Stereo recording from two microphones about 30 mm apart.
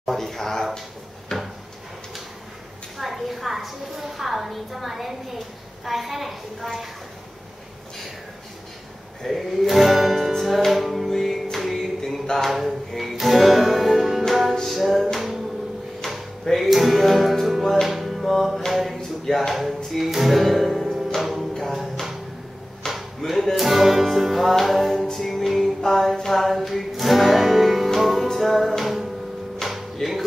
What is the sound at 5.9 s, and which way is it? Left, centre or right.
A woman's voice, centre.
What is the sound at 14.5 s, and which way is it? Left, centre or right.
Music, centre.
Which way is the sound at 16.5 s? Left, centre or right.
Centre.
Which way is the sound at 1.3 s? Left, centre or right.
Centre.